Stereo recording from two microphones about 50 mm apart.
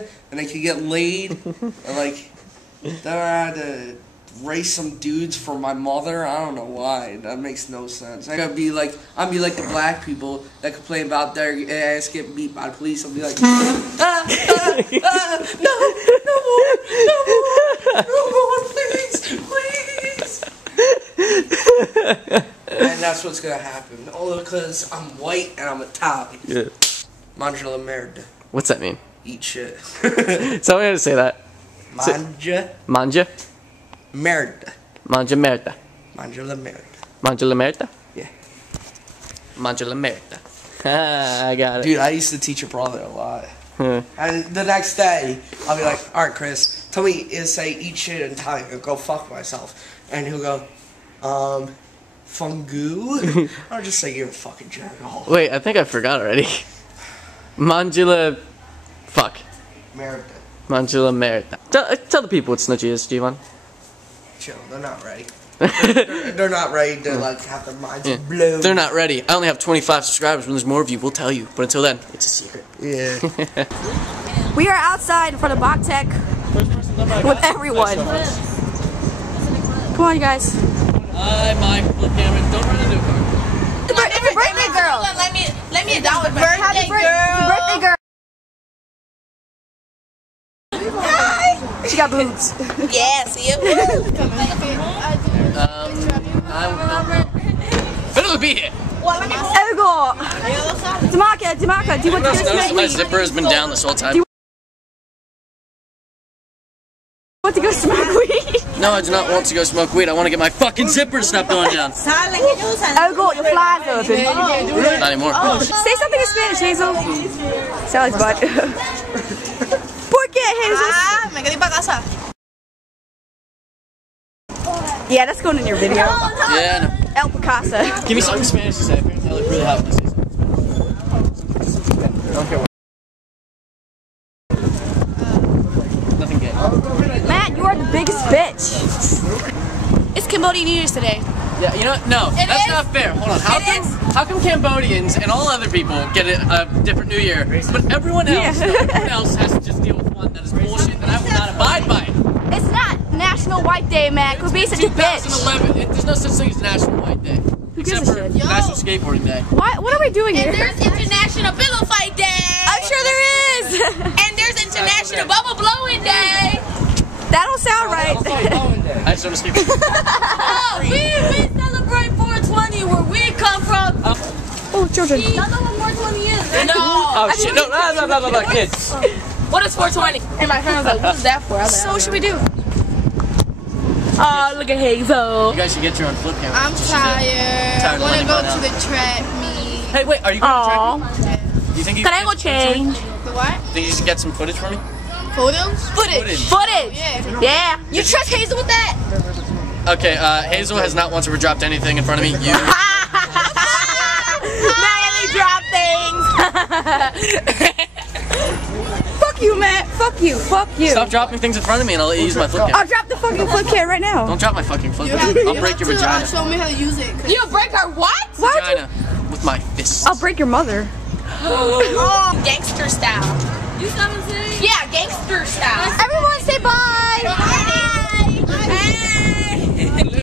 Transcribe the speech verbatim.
and I could get laid, and like then I had to raise some dudes for my mother. I don't know why. That makes no sense. I gotta be like, I'd be like the black people that complain about their ass getting beat by the police. I'll be like, ah, ah, ah, no, no more, no more, no more, please, please. And that's what's gonna happen. All because I'm white and I'm Italian. Yeah. Mangia la merda. What's that mean? Eat shit. So I'm gonna say that. Mangia. Mangia. Merda. Mangia merda. Mangia la merda. Mangia la merda? Yeah. Mangia la merda. I got it. Dude, I used to teach your brother a lot. Huh. And the next day, I'll be like, alright, Chris, tell me to say eat shit in Italian. I'll go fuck myself. And he'll go, um, fungu? I'll just say you're a fucking jerk. Wait, I think I forgot already. Mangia la... Fuck. Merda. Mangia la merda. Tell, tell the people what Snitchy is, G-One. Chill, they're not ready. They're, they're, they're not ready to like have their minds yeah. blown. They're not ready. I only have twenty-five subscribers. When there's more of you, we'll tell you. But until then, it's a secret. Yeah. We are outside in front of BachTech with everyone. Come on, you guys. Hi, Mike. Flip camera. Don't run into a car. It's a birthday girl. Let me let me down with birthday girl. Birthday girl. Hi. She got boots. Yeah, see you. um, Fiddle be here. Ego. Tamaka, Tamaka, do you want to go smack me? My zipper has been down this whole time. Do you want to go smoke weed? No, I do not want to go smoke weed. I want to get my fucking zipper to stop going down. Ego, your fly's open. Not anymore. Say something in Spanish, Hazel. Sally's butt. ¿Por qué, Hazel? Ah, me quedé para casa. Yeah, that's going in your video. Yeah, I know. El Picasso. Give me something in Spanish to say. Apparently I look really hot when I say something in Spanish. I don't care what. Nothing gay. Matt, you are the biggest bitch. It's Cambodian New Year's today. Yeah, you know what? No, it that's is? not fair. Hold on. How it come, is? how come Cambodians and all other people get a, a different New Year, but everyone else, yeah. everyone else has to just deal with one that is bullshit that I will not abide by? It's not National White Day, Matt. Quit being such a bitch. twenty eleven, it, there's no such thing as National White Day. Except for Yo. National Skateboarding Day. What? What are we doing and here? And there's International Pillow Fight Day. I'm sure there is. And there's International Bubble Blowing Day. That don't sound right. I just want to skateboard. Oh, we, we celebrate four twenty where we come from. Uh, oh, children. You don't know what four twenty is, right? No. Oh, shit. No, no, no, no, no, no, kids. What is four twenty? And my friend was like, what's that for? So what should we do? Oh, look at Hazel. You guys should get your own flip camera. I'm tired. I want to go to the track meet. Hey, wait, are you going Aww. to the track meet? You think you Can I go change? The what? Think you should get some footage for me? Photos? Footage. Footage. Footage. Yeah. yeah. You trust Hazel with that? Okay, uh, Hazel has not once ever dropped anything in front of me. You. Natalie drop things. Fuck you, Matt. Fuck you. Fuck you. Stop dropping things in front of me and I'll let you use my flip camera. I'll drop the fucking flip camera right now. Don't drop my fucking flip camera. I'll break your to, vagina. Uh, show me how to use it. You'll break her what? Vagina. With my fists. I'll break your mother. Oh. Gangster style. You sound saying? Yeah, gangster style. Everyone say bye. Bye. Bye. Bye.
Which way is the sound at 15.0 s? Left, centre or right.
Centre.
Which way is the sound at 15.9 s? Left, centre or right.
Right.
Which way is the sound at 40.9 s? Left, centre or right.
Right.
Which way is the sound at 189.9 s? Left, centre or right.
Right.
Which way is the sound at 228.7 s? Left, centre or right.
Centre.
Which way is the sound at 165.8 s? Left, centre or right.
Centre.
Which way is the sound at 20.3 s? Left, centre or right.
Right.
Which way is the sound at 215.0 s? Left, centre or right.
Left.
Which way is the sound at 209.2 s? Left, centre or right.
Centre.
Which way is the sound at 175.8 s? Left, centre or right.
Right.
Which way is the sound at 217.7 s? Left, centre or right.
Right.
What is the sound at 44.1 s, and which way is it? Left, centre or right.
A man's voice, right.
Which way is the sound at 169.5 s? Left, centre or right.
Right.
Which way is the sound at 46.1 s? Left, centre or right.
Centre.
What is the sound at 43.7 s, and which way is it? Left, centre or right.
Speech, right.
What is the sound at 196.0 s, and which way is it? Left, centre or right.
Speech, right.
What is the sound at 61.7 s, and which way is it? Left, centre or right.
A woman's voice, right.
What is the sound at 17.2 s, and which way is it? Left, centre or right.
Snicker, right.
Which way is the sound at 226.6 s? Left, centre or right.
Right.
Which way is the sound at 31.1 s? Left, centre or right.
Centre.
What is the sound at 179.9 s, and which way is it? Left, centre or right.
Speech, left.